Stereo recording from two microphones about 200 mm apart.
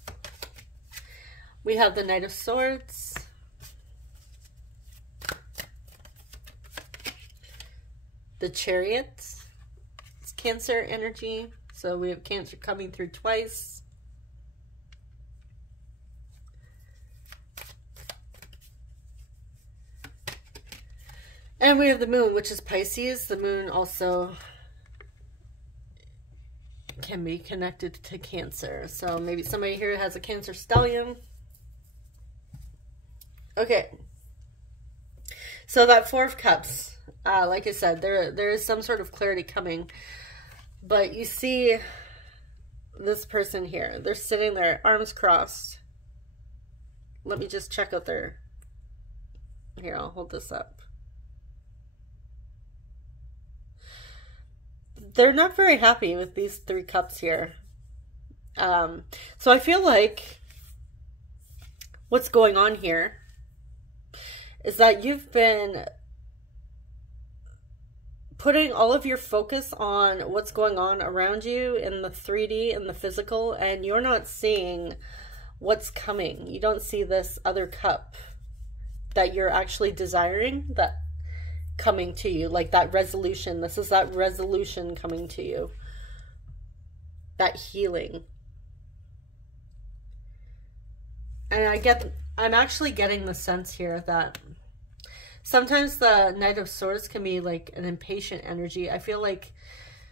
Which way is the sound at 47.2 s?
35° right (ahead or behind).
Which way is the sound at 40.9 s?
50° right (ahead or behind).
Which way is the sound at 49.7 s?
30° right (ahead or behind).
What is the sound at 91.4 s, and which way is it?
Speech, 50° right (ahead or behind).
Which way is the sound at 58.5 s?
30° right (ahead or behind).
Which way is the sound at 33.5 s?
40° right (ahead or behind).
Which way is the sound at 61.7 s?
35° right (ahead or behind).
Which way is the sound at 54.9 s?
25° right (ahead or behind).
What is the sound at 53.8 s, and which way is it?
Gasp, 25° right (ahead or behind).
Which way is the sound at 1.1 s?
45° right (ahead or behind).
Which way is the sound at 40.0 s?
50° right (ahead or behind).